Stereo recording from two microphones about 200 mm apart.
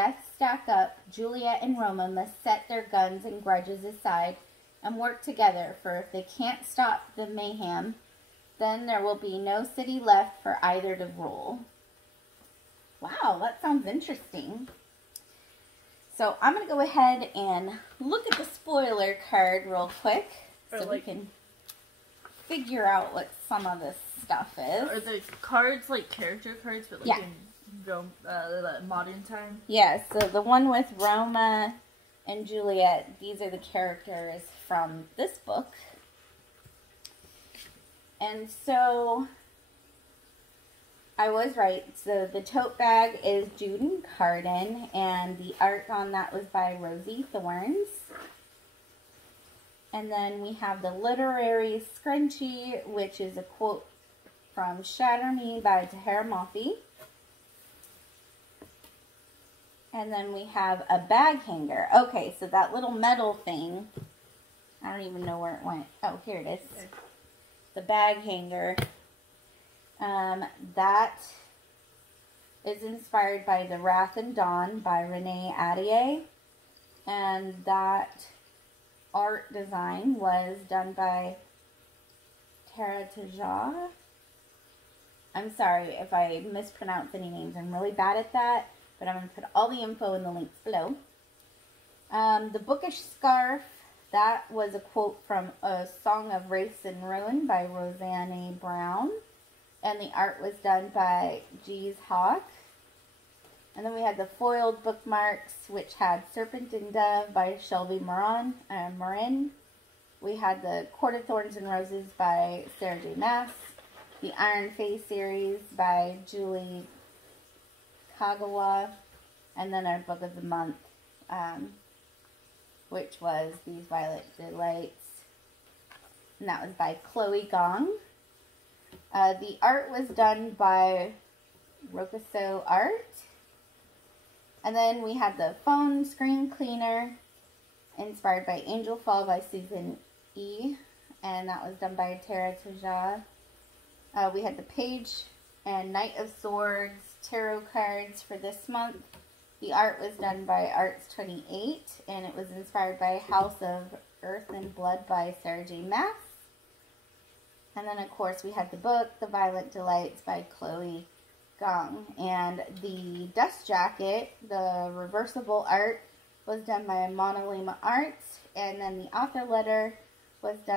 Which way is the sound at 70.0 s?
20° left (ahead or behind).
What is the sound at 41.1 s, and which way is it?
A woman's voice, 20° left (ahead or behind).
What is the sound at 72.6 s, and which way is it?
A woman's voice, 20° left (ahead or behind).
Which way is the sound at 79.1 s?
15° left (ahead or behind).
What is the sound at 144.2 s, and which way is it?
A woman's voice, 15° left (ahead or behind).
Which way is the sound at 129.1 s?
15° left (ahead or behind).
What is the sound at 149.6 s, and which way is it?
Speech, 20° left (ahead or behind).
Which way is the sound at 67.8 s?
20° left (ahead or behind).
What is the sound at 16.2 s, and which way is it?
A woman's voice, 15° left (ahead or behind).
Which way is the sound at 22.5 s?
20° left (ahead or behind).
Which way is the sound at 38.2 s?
20° left (ahead or behind).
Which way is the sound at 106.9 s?
15° left (ahead or behind).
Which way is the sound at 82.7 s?
15° left (ahead or behind).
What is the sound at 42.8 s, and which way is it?
A woman's voice, 20° left (ahead or behind).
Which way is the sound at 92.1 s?
20° left (ahead or behind).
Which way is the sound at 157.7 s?
15° left (ahead or behind).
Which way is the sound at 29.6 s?
20° left (ahead or behind).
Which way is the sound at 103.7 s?
15° left (ahead or behind).